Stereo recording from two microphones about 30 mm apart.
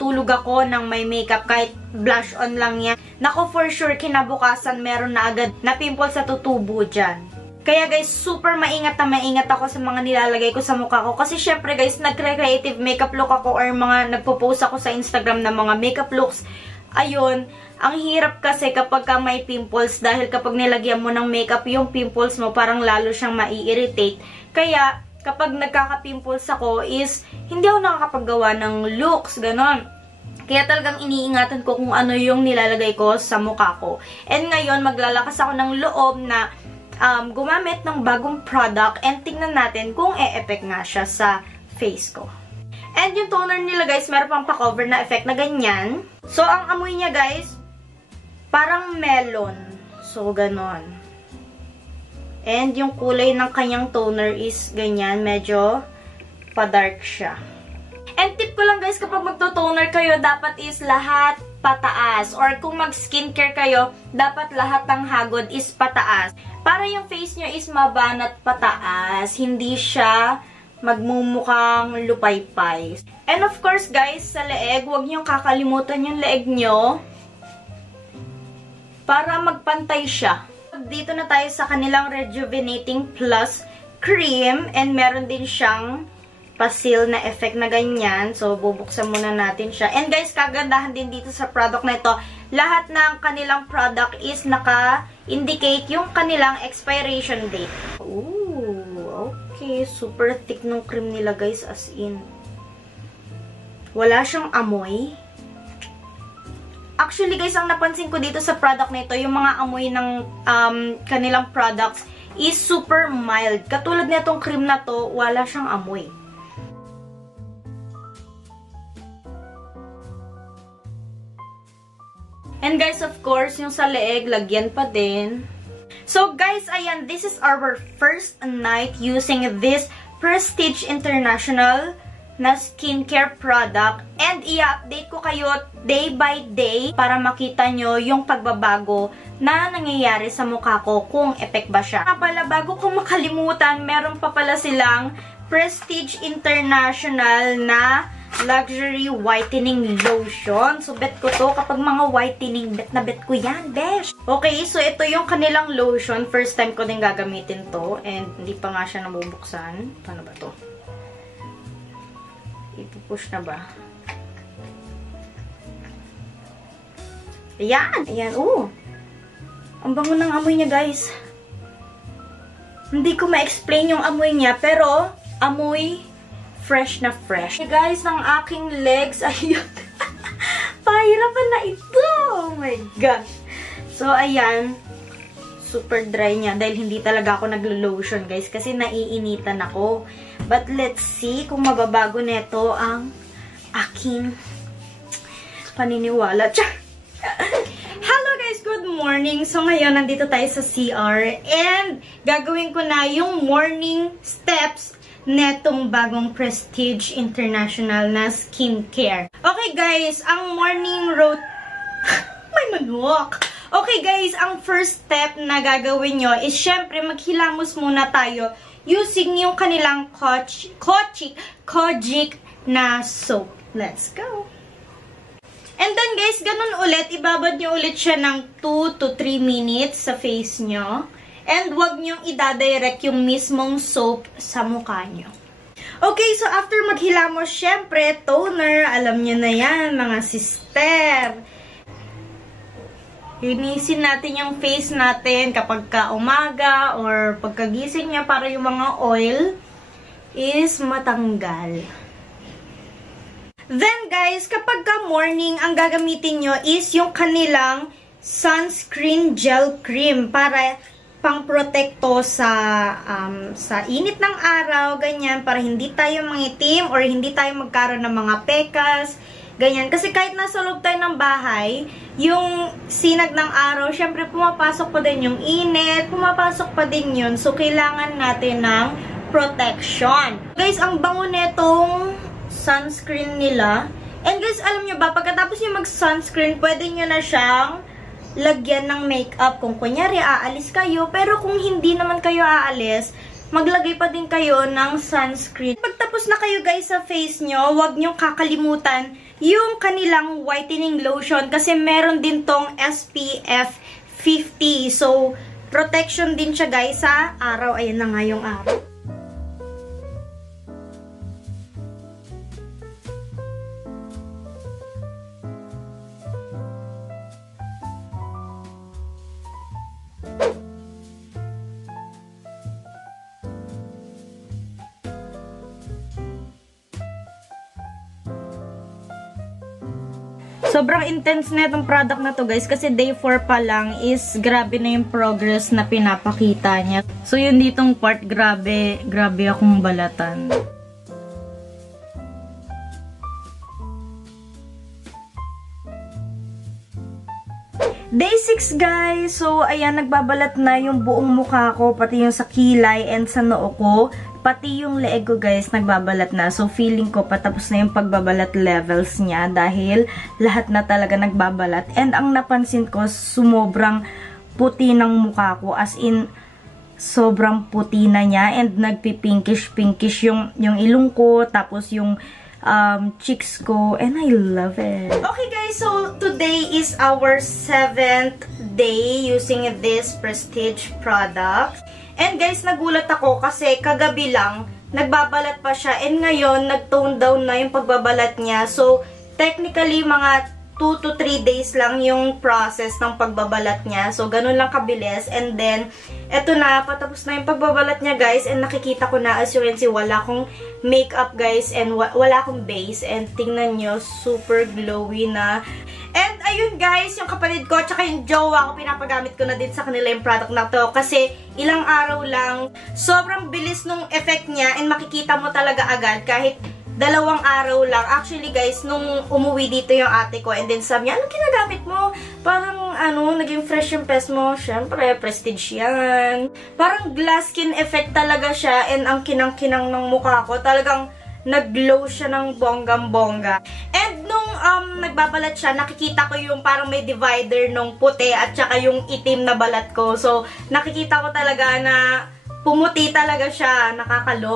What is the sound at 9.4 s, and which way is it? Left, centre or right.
Speech, right.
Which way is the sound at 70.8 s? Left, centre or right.
Centre.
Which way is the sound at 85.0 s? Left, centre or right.
Right.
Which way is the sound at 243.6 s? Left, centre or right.
Centre.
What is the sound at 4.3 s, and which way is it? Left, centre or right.
A woman's voice, right.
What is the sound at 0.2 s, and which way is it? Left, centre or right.
A woman's voice, centre.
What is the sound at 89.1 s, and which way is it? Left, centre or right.
A woman's voice, centre.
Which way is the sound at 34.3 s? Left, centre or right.
Centre.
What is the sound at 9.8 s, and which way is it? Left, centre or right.
A woman's voice, centre.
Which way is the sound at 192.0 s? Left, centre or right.
Centre.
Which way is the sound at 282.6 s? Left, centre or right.
Centre.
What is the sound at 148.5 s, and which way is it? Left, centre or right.
A woman's voice, centre.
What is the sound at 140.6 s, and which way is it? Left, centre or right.
A woman's voice, centre.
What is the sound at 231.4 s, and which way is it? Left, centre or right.
A woman's voice, right.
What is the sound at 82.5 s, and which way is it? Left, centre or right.
A woman's voice, centre.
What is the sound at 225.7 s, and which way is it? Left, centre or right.
A woman's voice, centre.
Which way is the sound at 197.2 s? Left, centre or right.
Centre.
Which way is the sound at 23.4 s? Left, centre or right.
Centre.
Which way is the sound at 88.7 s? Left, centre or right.
Right.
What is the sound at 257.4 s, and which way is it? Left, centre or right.
A woman's voice, centre.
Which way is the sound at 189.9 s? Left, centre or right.
Right.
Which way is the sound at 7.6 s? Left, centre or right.
Centre.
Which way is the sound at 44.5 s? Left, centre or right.
Right.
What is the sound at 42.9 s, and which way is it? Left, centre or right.
A woman's voice, centre.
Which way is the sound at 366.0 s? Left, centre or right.
Centre.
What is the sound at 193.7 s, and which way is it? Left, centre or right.
A woman's voice, right.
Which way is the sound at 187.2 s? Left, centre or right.
Centre.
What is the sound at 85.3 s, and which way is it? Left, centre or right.
A woman's voice, centre.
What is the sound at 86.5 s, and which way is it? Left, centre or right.
A woman's voice, centre.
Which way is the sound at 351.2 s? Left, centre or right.
Centre.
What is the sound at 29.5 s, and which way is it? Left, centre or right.
A woman's voice, centre.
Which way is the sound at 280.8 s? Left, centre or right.
Centre.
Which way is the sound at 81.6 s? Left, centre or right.
Centre.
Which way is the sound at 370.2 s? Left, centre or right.
Centre.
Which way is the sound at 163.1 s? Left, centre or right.
Right.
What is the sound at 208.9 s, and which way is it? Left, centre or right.
A woman's voice, centre.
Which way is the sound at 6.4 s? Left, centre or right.
Centre.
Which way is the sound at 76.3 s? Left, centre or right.
Centre.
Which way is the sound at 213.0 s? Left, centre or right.
Right.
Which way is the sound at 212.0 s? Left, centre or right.
Centre.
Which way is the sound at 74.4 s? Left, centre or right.
Centre.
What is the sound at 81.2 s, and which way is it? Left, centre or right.
A woman's voice, centre.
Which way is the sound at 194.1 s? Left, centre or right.
Centre.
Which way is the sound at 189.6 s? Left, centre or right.
Centre.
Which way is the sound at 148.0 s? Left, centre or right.
Centre.